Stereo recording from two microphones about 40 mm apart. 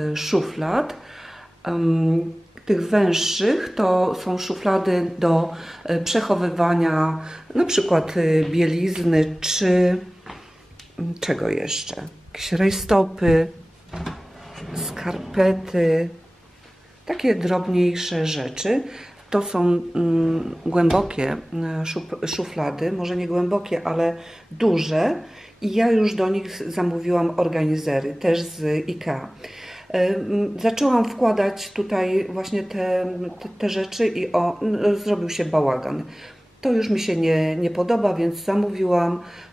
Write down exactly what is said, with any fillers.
szuflad. Tych węższych to są szuflady do przechowywania na przykład bielizny czy czego jeszcze? Jakieś rajstopy, skarpety, takie drobniejsze rzeczy. To są mm, głębokie szuflady, może nie głębokie, ale duże i ja już do nich zamówiłam organizery, też z IKEA. Zaczęłam wkładać tutaj właśnie te, te, te rzeczy i o, no, zrobił się bałagan. To już mi się nie, nie podoba, więc zamówiłam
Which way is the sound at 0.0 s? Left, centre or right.
Centre.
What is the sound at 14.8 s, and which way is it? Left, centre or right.
Speech, centre.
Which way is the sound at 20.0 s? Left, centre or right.
Centre.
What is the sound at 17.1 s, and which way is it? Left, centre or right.
Speech, centre.